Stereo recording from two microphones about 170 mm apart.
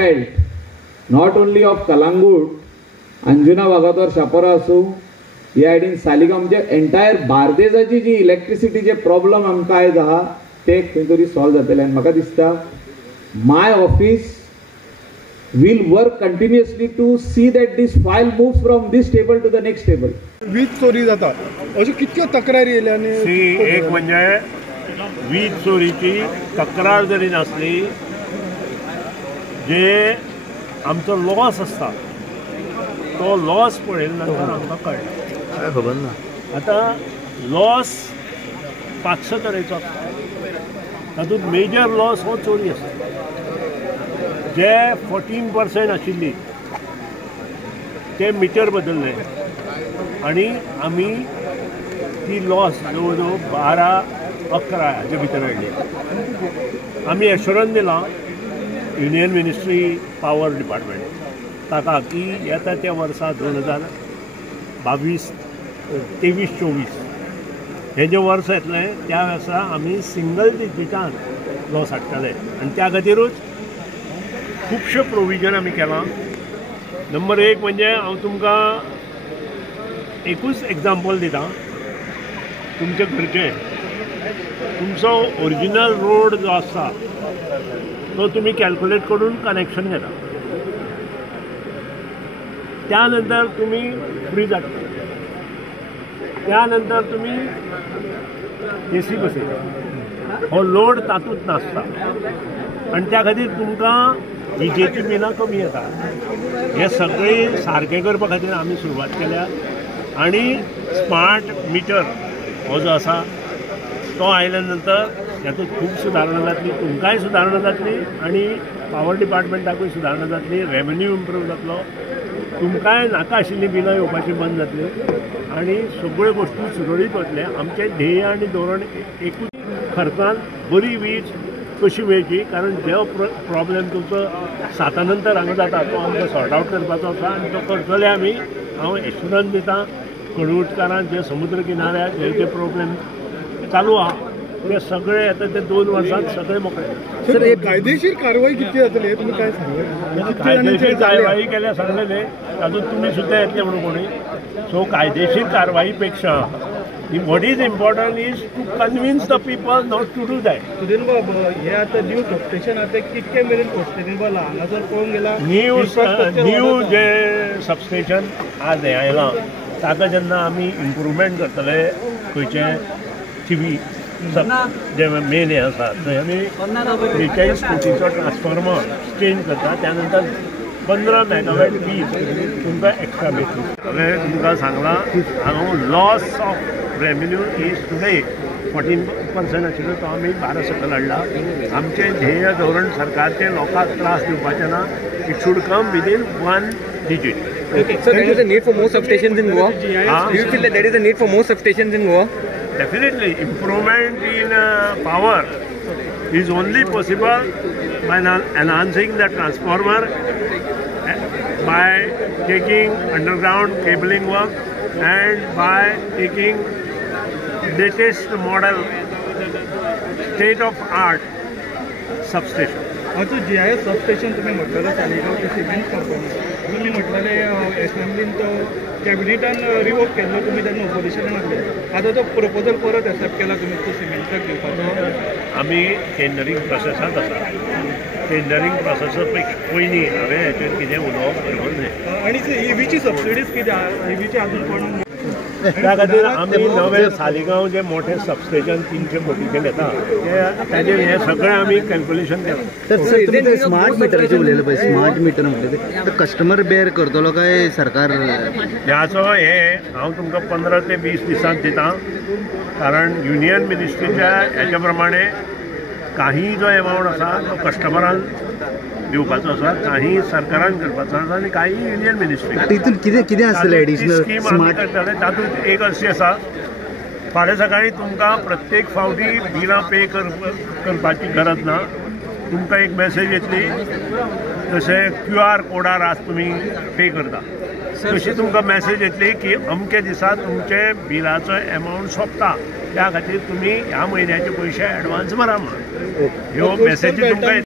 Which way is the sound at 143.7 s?
10° right (ahead or behind).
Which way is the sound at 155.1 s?
10° right (ahead or behind).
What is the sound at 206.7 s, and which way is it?
Speech, 10° right (ahead or behind).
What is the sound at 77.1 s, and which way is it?
Speech, centre (ahead or behind).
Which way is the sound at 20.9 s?
90° right.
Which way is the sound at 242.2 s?
60° right (ahead or behind).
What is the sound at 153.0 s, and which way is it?
Speech, 10° right (ahead or behind).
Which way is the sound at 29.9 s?
10° right (ahead or behind).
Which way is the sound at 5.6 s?
65° right (ahead or behind).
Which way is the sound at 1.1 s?
70° right (ahead or behind).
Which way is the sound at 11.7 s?
65° right (ahead or behind).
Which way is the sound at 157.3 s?
10° right (ahead or behind).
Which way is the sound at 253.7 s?
55° left (ahead or behind).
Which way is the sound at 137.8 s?
10° right (ahead or behind).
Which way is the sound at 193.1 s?
20° right (ahead or behind).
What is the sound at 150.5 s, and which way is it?
A man's voice, 60° right (ahead or behind).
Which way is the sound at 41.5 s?
55° right (ahead or behind).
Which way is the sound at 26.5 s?
5° right (ahead or behind).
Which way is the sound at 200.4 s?
90° right.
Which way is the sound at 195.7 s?
15° right (ahead or behind).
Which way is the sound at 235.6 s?
15° right (ahead or behind).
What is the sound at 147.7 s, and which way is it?
Speech, 90° right.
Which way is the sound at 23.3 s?
65° right (ahead or behind).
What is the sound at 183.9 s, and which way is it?
Speech, 15° right (ahead or behind).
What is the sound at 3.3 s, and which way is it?
A man's voice, 65° right (ahead or behind).